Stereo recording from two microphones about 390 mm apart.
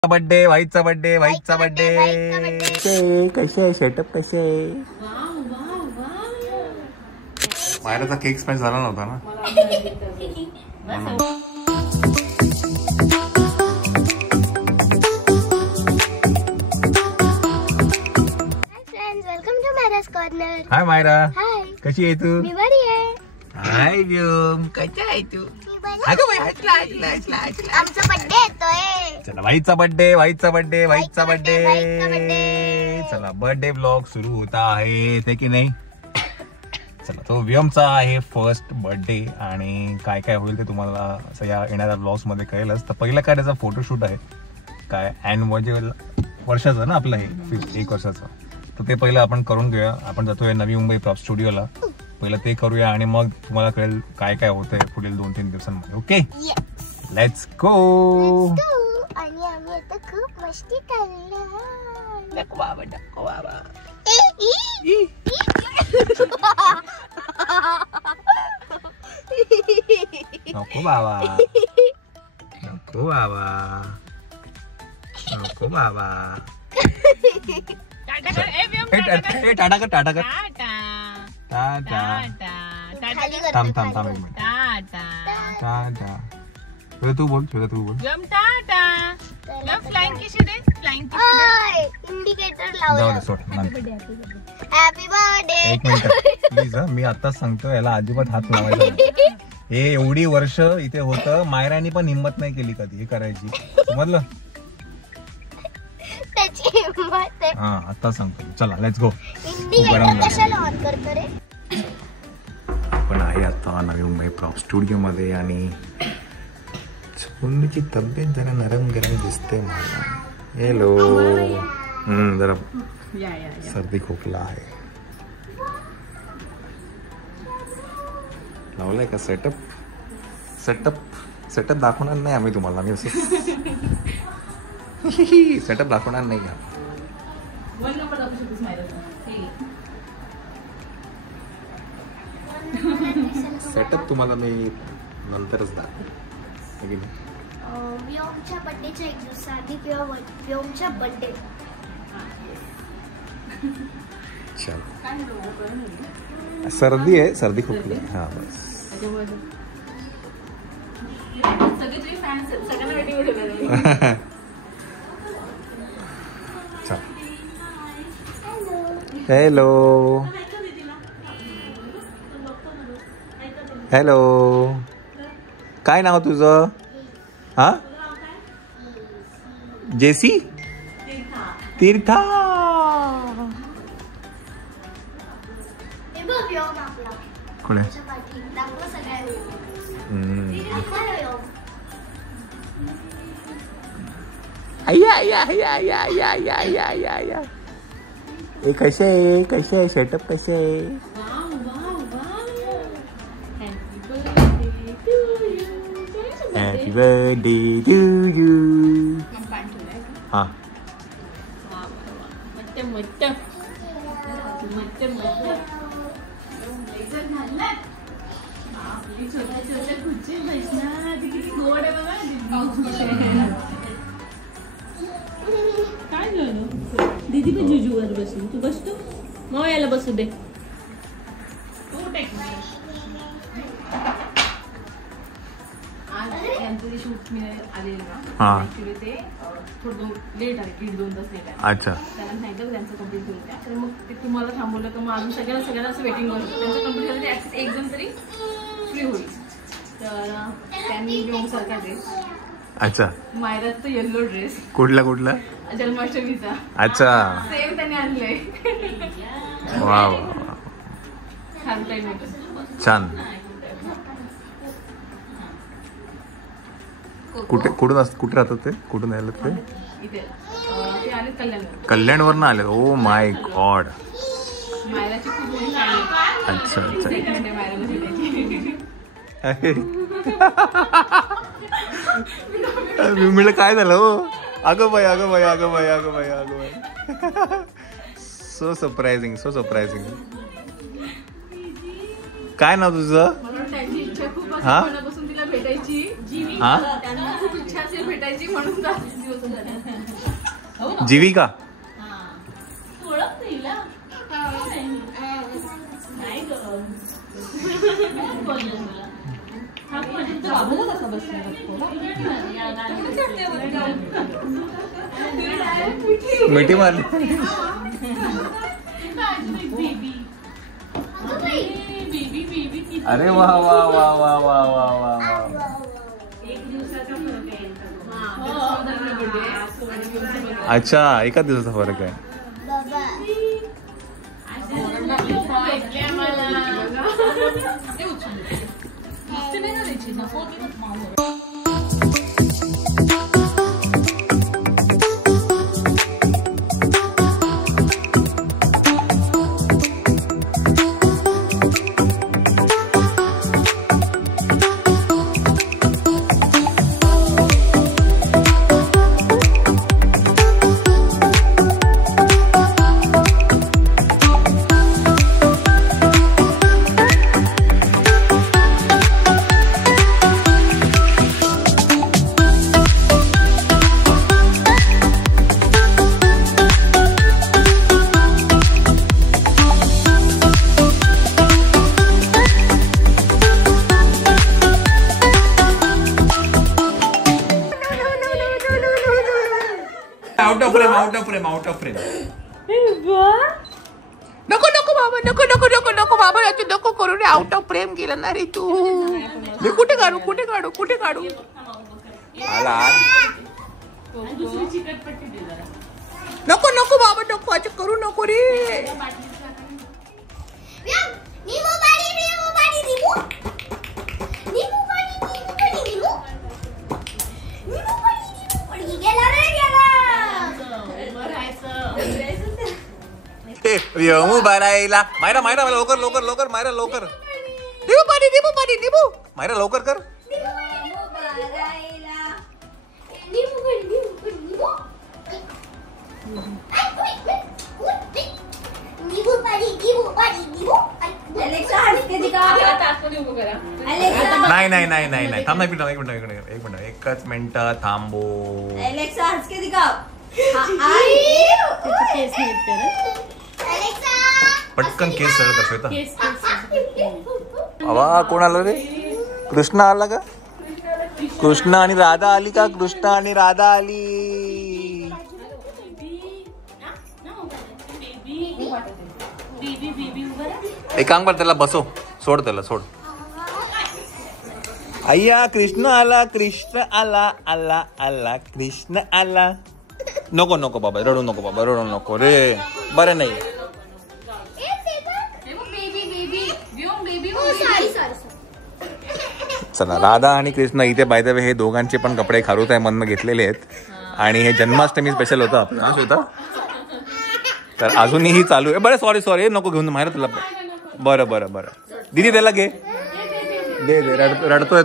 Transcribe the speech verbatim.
Birthday वाईचा birthday वाईचा birthday कैसे आहे setup कैसे आहे मायराचा केक स्मॅश झाला नव्हता ना वेलकम टू मायराज कॉर्नर हाय मायरा हाय कशी आहे तू मी बरी आहे हाय व्योम कशी आहे तू अगं बाई हसला हसला हसला हसला आमचा बर्थडे येतोय चला वाईचा बर्थडे वाईचा बर्थडे वाईचा बर्थडे चला बर्थडे व्लॉग सुरू होता आहे ते की नाही चला तो व्योमचा आहे फर्स्ट बर्थडे आणि काय काय होईल ते तुम्हाला या येणाऱ्या व्लॉग्स मध्ये कळेलच तर पहिला काय त्याचा फोटोशूट आहे काय अॅन्युअल वर्षाचं ना आपलं हे एक वर्षाचं तर ते पहिलं आपण करून घेऊया आपण जातोय नवी मुंबई प्रॉप स्टुडिओला पहिलं ते करूया आणि मग तुम्हाला कळेल काय काय होतंय पुढील दोन तीन दिवसांमध्ये ओके लेट्स गो आणि आम्ही आता खूप मस्ती करणार नको बाबा नको बाबा नको बाबा नको बाबा नको बाबा टाटा कर टाटा कर थांब थांब थांब एक मिनिट टाटा तू बोल तू बोल टाटा फ्लाइंग किशी दे फ्लाइंग किशी इंडिकेटर लाव हॅपी बर्थडे एक मिनिट प्लीज मी आताच सांगतो याला अजिबात हात लावायचा हे एवढी वर्ष इथे होतं मायरानी पण हिंमत नाही केली कधी हे करायची समजलं हा आता सांगतो चला लेट्स गो पण आहे आता नवी मुंबई प्रॉप स्टुडिओ मध्ये आणि सोनूची तब्येत जरा नरम गरम दिसते मला हॅलो हम्म जरा सर्दी खोकला आहे लावलाय का सेटअप सेटअप सेटअप दाखवणार नाही आम्ही तुम्हाला मी असं सेटअप दाखवणार नाही का सेटअप तुम्हाला मी नंतरच दाखवतो व्योमच्या बर्थडेच्या एक दिवस आधी किंवा व्योमच्या बर्थडे सर्दी आहे सर्दी खोकली हा बस हेलो हॅलो काय नाव तुझं हा जेसी तीर्था कुठे आया आया आया आया आया आया आया आया आया ये कैसे है कैसे है सेटअप कैसे है हैप्पी बर्थडे टू यू हाँ दीदी पण जुजूवर बसली तू बसतो मग याला बसू दे शूट मी आलेलं ना ऍक्च्युली ते थोडं लेट आहे दीड दोन तास लेट आहे अच्छा त्यांना सांगितलं त्यांचं कम्प्लीट करून द्या तर मग ते तुम्हाला थांबवलं तर मग अजून सगळ्यांना सगळ्यांना असं वेटिंग करतो त्यांचं कम्प्लीट झालं ते ऍक्सेस एक जण तरी फ्री होईल तर त्यांनी व्योम सारखा ड्रेस अच्छा मायराचा येल्लो ड्रेस कुठला कुठला जन्माष्टमीचा अच्छा सेम त्यांनी आणलंय वा वा छान टाइम छान कुठे कुठून कुठे राहतात ते? कुठून आले ते? कल्याणवरनं आले. Oh my God. अच्छा अच्छा. मी म्हणलं काय झालं हो? अगं बाई अगं बाई अगं बाई अगं बाई अगं बाई. So surprising so surprising. काय नाव तुझं? हा जीविका. मिठी मारली. अरे वा वा वा वा वा वा वा वा. अच्छा एका दिवसाचा फरक आहे. Out of frame, out of frame, out of frame. नको नको बाबा नको नको नको नको बाबा याची नको करू रे. आउट ऑफ फ्रेम गेलं ना रे तू. मी कुठे काढू कुठे काढू कुठे काढू? आला नको नको बाबा नको असं करू नको रे. येऊ भरायला. मायरा मायरा लवकर लवकर लवकर मायरा लवकर. निबू पाणी निबू पाणी निबू. मायरा लवकर कर. नाही नाही नाही नाही नाही थांब. एक मिनिट एक मिनिट एक मिनिट एकच मिनिट थांबो. एलेक्सा हंस के दिखाओ. पटकन केस सरळ श्वेता. अवा कोण आलं रे? कृष्णा आला का? कृष्णा आणि राधा आली का? कृष्णा आणि राधा आली. एक काम कर त्याला बसव. सोड त्याला सोड. अय्या कृष्ण आला कृष्ण आला आला आला कृष्ण आला. नको नको बाबा रडू नको बाबा रडू नको रे. बरं नाही. चला राधा आणि कृष्ण इथे बाय द वे हे दोघांचे पण कपडे खारुताई मधनं घेतलेले आहेत आणि हे जन्माष्टमी स्पेशल होतं आपलं होता. तर अजूनही चालू आहे. बरं सॉरी सॉरी नको घेऊन माहिती तुला. बरं बरं बरं दीदी त्याला घे. दे दे रड रडतोय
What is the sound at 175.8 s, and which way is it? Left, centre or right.
Speech, centre.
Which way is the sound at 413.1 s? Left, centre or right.
Centre.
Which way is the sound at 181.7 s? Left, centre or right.
Centre.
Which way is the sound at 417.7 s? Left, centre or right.
Centre.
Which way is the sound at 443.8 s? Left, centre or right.
Centre.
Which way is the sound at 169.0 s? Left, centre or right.
Centre.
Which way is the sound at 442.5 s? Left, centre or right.
Left.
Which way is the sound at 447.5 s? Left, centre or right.
Centre.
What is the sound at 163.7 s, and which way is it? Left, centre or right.
A man's voice, centre.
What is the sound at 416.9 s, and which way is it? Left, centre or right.
Music, centre.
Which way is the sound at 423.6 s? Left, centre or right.
Centre.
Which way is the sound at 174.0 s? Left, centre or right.
Centre.